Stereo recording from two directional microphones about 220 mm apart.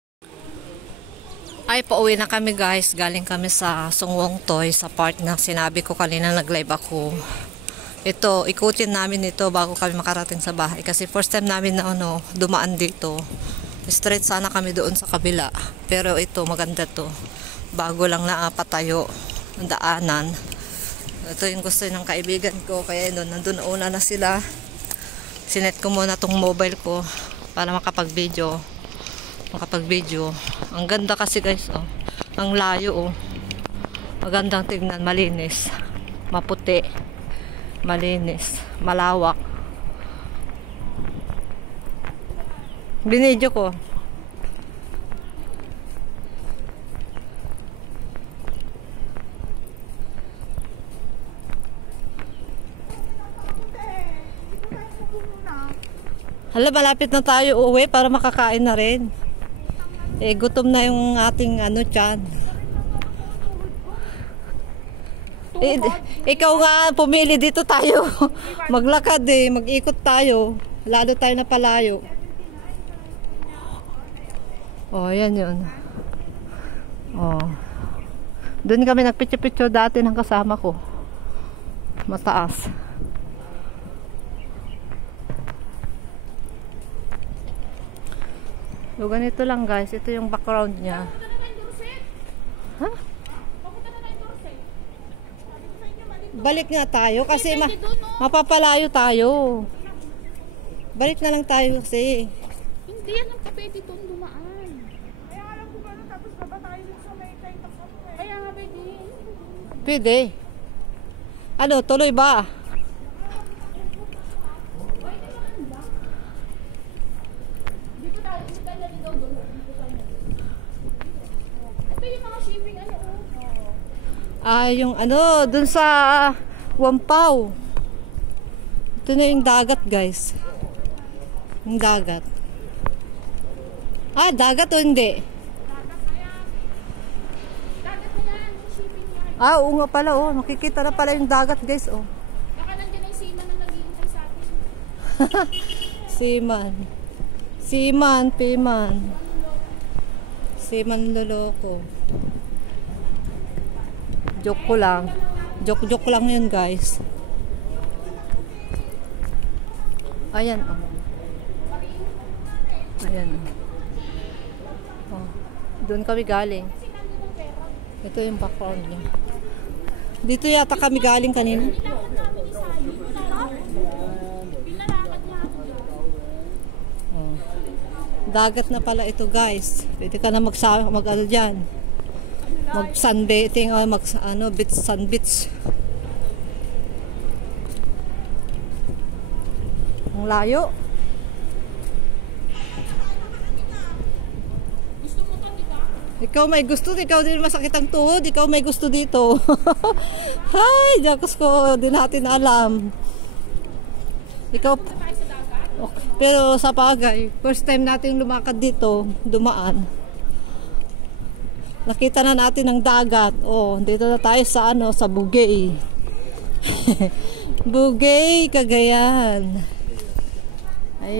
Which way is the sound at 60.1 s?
25° left (ahead or behind).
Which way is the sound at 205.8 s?
25° left (ahead or behind).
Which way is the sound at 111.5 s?
25° left (ahead or behind).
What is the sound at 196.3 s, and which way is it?
Speech, 35° left (ahead or behind).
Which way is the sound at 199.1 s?
25° left (ahead or behind).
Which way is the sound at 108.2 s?
15° right (ahead or behind).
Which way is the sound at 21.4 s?
15° left (ahead or behind).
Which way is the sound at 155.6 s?
25° left (ahead or behind).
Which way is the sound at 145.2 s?
15° left (ahead or behind).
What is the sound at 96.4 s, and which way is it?
Speech, 35° left (ahead or behind).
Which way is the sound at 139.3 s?
15° left (ahead or behind).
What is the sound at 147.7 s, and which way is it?
A woman's voice, 25° left (ahead or behind).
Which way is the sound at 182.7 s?
30° left (ahead or behind).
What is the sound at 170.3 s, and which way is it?
A woman's voice, 25° left (ahead or behind).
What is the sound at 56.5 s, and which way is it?
Speech, 30° left (ahead or behind).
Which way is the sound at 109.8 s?
20° left (ahead or behind).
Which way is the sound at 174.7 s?
55° left (ahead or behind).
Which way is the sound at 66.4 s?
25° left (ahead or behind).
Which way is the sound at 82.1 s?
15° left (ahead or behind).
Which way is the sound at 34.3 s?
20° left (ahead or behind).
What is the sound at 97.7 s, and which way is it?
Speech, 55° left (ahead or behind).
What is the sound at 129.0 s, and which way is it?
A woman's voice, 25° left (ahead or behind).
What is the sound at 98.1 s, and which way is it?
Speech, 25° left (ahead or behind).